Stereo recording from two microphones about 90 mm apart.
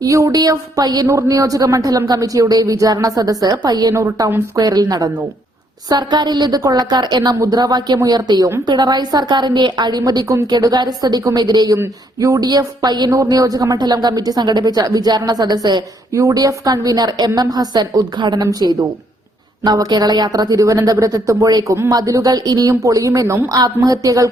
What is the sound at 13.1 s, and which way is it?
Speech, 40° right (ahead or behind).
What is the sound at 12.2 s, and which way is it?
Speech, 40° right (ahead or behind).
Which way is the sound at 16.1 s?
40° right (ahead or behind).